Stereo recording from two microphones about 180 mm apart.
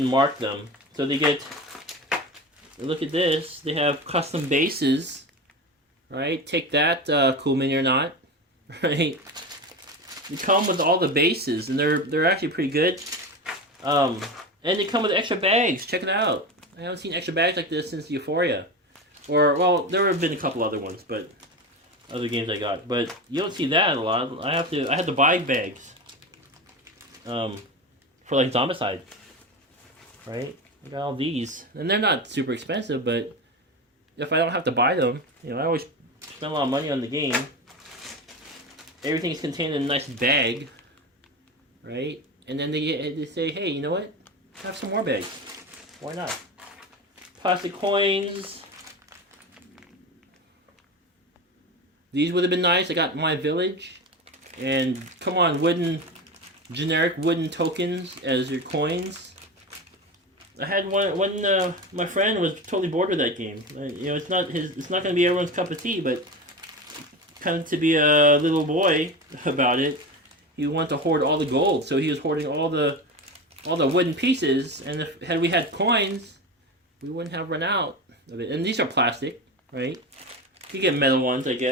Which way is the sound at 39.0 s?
20° right (ahead or behind).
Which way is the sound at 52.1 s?
70° right (ahead or behind).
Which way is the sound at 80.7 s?
65° right (ahead or behind).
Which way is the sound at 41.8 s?
75° right (ahead or behind).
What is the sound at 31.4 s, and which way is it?
Speech, 45° right (ahead or behind).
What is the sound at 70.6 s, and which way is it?
Speech, 70° right (ahead or behind).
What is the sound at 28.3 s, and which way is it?
Speech, 40° right (ahead or behind).